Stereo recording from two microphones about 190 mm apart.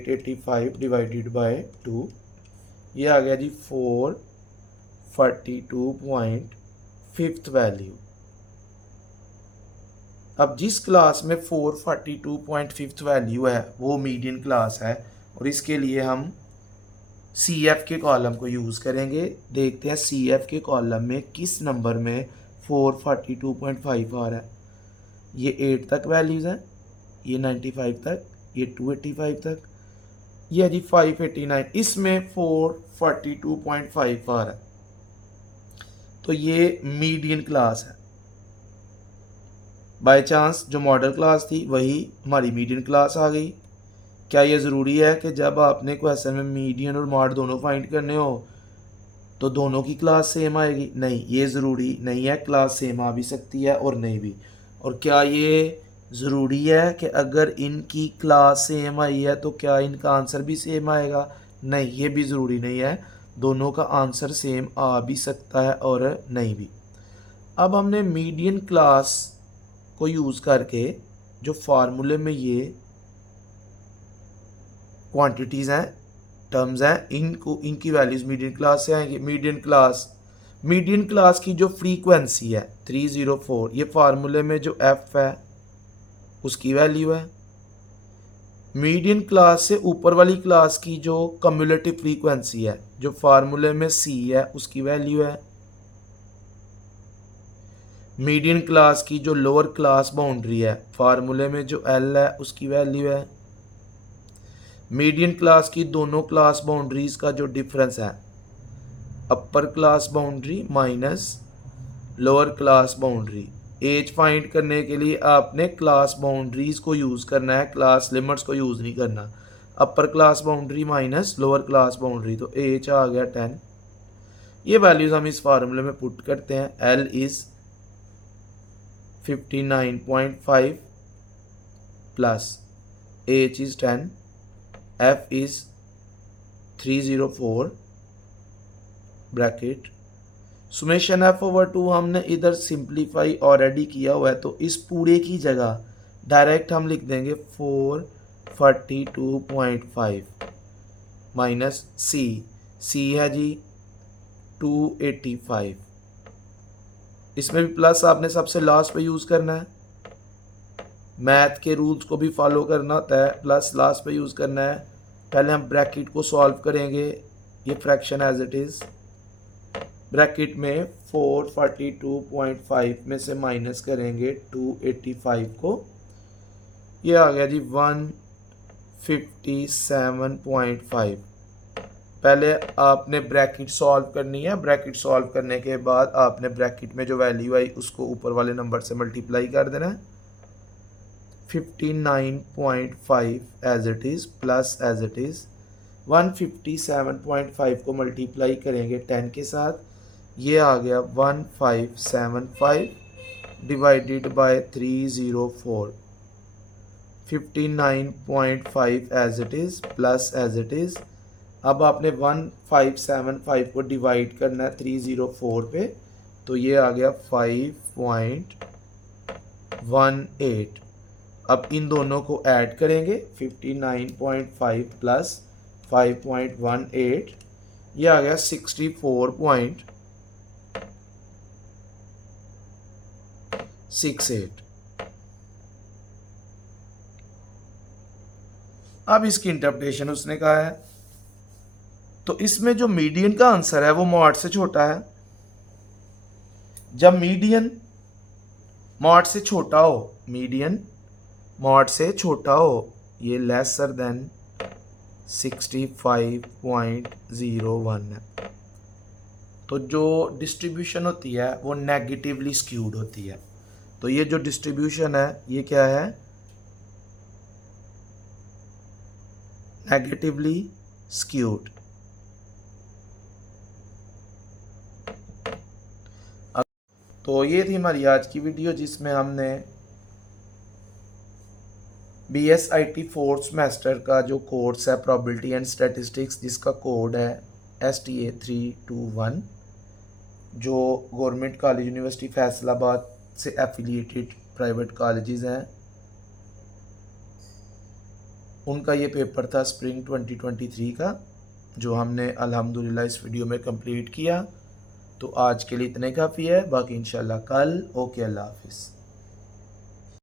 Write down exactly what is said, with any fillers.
Eighty five divided by two, ये आ गया जी four forty two point fifth value. अब जिस क्लास में four forty two point fifth value है वो मीडियन क्लास है और इसके लिए हम सी एफ के कॉलम को यूज़ करेंगे। देखते हैं सी एफ के कॉलम में किस नंबर में four forty two point five आ रहा है। ये एट तक वैल्यूज़ हैं, ये नाइन्टी फाइव तक, ये टू एटी फाइव तक, ये जी फाइव एटी नाइन, इसमें four forty two point five आ रहा है। तो ये मीडियन क्लास है। बाय चांस जो मॉडल क्लास थी वही हमारी मीडियन क्लास आ गई। क्या ये ज़रूरी है कि जब आपने क्वेश्चन में मीडियन और मॉड दोनों फाइंड करने हो तो दोनों की क्लास सेम आएगी? नहीं, ये ज़रूरी नहीं है। क्लास सेम आ भी सकती है और नहीं भी। और क्या ये ज़रूरी है कि अगर इनकी क्लास सेम आई है तो क्या इनका आंसर भी सेम आएगा? नहीं, ये भी ज़रूरी नहीं है। दोनों का आंसर सेम आ भी सकता है और नहीं भी। अब हमने मीडियन क्लास को यूज़ करके जो फार्मूले में ये क्वांटिटीज़ हैं, टर्म्स हैं, इनको इनकी वैल्यूज़ मीडियन क्लास से आएंगी। मीडियन क्लास मीडियन क्लास की जो फ्रीक्वेंसी है थ्री ज़ीरो फोर, ये फार्मूले में जो एफ है उसकी वैल्यू है। मीडियन क्लास से ऊपर वाली क्लास की जो कम्युलेटिव फ्रीक्वेंसी है जो फार्मूले में सी है उसकी वैल्यू है। मीडियन क्लास की जो लोअर क्लास बाउंड्री है फार्मूले में जो एल है उसकी वैल्यू है। मीडियन क्लास की दोनों क्लास बाउंड्रीज का जो डिफरेंस है upper class boundary minus lower class boundary. As find करने के लिए आपने क्लास बाउंड्रीज को यूज़ करना है, क्लास लिमिट्स को यूज़ नहीं करना। Upper class boundary minus lower class boundary, तो एच आ गया टेन। ये वैल्यूज़ हम इस फार्मूले में पुट करते हैं। L is fifty nine point five plus H is ten, F is three zero four bracket summation F over to हमने इधर सिंप्लीफाई ऑलरेडी किया हुआ है, तो इस पूरे की जगह डायरेक्ट हम लिख देंगे four forty two point five minus सी, सी है जी टू एटी फाइव। इसमें भी प्लस आपने सबसे लास्ट पे यूज़ करना है। मैथ के रूल्स को भी फॉलो करना होता है, प्लस लास्ट पे यूज़ करना है। पहले हम ब्रैकेट को सॉल्व करेंगे, ये fraction as it is bracket में four forty two point five में से माइनस करेंगे टू एटी फाइव को, ये आ गया जी one fifty seven point five. पहले आपने ब्रैकेट सॉल्व करनी है, ब्रैकेट सॉल्व करने के बाद आपने ब्रैकेट में जो वैल्यू आई उसको ऊपर वाले नंबर से मल्टीप्लाई कर देना है। Fifty nine point five as it is plus as it is one fifty seven point five को मल्टीप्लाई करेंगे टेन के साथ, ये आ गया one five seven five divided by three zero four. Fifty nine point five as it is plus as it is. अब आपने one five seven five को divide करना है थ्री ज़ीरो फोर पे, तो ये आ गया फाइव पॉइंट वन एट। अब इन दोनों को ऐड करेंगे, fifty nine point five plus five point one eight, ये आ गया sixty four point six eight. अब इसकी इंटरप्रिटेशन उसने कहा है, तो इसमें जो मीडियन का आंसर है वो मॉड से छोटा है। जब मीडियन मॉड से छोटा हो, मीडियन मॉड से छोटा हो, ये lesser than sixty five point zero one है, तो जो डिस्ट्रीब्यूशन होती है वो नेगेटिवली स्क्यूड होती है। तो ये जो डिस्ट्रीब्यूशन है ये क्या है, नेगेटिवली स्क्यूड। तो ये थी हमारी आज की वीडियो जिसमें हमने B S I T fourth semester का जो कोर्स है प्रोबेबिलिटी एंड स्टैटिस्टिक्स, जिसका कोड है S T A three to one, जो गवर्नमेंट कॉलेज यूनिवर्सिटी फैसलाबाद से एफिलिएटेड प्राइवेट कॉलेजेस हैं, उनका ये पेपर था स्प्रिंग ट्वेंटी ट्वेंटी थ्री का, जो हमने अल्हम्दुलिल्लाह इस वीडियो में कंप्लीट किया। तो आज के लिए इतने काफ़ी है, बाकी इंशाल्लाह कल। ओके, अल्लाह हाफिज़।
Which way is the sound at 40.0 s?
25° left (ahead or behind).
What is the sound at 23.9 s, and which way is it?
Speech, 25° left (ahead or behind).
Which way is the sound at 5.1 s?
30° left (ahead or behind).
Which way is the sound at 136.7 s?
25° left (ahead or behind).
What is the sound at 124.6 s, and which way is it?
A man's voice, 30° left (ahead or behind).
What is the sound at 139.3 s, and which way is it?
A man's voice, 25° left (ahead or behind).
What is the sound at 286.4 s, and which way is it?
Speech, 15° left (ahead or behind).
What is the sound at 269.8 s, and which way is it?
Speech, 15° left (ahead or behind).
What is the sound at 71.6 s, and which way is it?
Speech, 30° left (ahead or behind).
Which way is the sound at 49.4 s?
25° left (ahead or behind).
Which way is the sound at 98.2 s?
30° left (ahead or behind).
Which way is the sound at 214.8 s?
35° left (ahead or behind).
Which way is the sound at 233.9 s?
25° left (ahead or behind).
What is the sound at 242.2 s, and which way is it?
Speech, 5° left (ahead or behind).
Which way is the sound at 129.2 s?
30° left (ahead or behind).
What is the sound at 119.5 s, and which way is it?
A man's voice, 25° left (ahead or behind).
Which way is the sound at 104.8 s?
25° left (ahead or behind).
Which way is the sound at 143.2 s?
20° left (ahead or behind).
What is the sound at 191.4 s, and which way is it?
Speech, 20° left (ahead or behind).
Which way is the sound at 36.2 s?
25° left (ahead or behind).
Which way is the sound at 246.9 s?
25° left (ahead or behind).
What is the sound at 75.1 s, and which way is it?
Speech, 20° left (ahead or behind).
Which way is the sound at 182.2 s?
25° left (ahead or behind).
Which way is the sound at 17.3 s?
10° left (ahead or behind).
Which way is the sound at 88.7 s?
30° left (ahead or behind).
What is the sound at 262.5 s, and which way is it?
Speech, 5° left (ahead or behind).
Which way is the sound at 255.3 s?
10° left (ahead or behind).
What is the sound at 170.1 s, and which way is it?
Speech, 25° left (ahead or behind).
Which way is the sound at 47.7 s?
25° left (ahead or behind).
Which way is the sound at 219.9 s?
25° left (ahead or behind).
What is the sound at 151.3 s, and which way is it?
Speech, 25° left (ahead or behind).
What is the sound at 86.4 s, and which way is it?
Speech, 30° left (ahead or behind).